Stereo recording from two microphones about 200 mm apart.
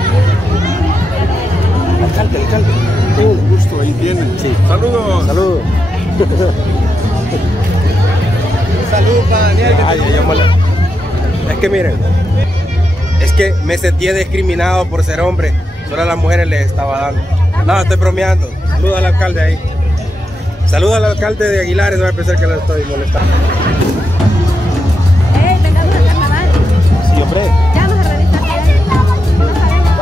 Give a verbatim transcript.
Alcalde, alcalde. Tengo un gusto, ahí vienen. Sí. Saludos. Saludos. Saludos para Daniel. Ay, es que miren, es que me sentí discriminado por ser hombre. Solo a las mujeres les estaba dando. No, estoy bromeando. Saludos al alcalde ahí. Saludos al alcalde de Aguilares, no voy a pensar que lo estoy molestando. ¡Ey, vengamos al carnaval! Sí, hombre.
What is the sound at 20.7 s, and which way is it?
A man's voice, 5° left (ahead or behind).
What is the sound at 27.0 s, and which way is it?
Music, 25° left (ahead or behind).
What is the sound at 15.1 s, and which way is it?
A man's voice, 5° right (ahead or behind).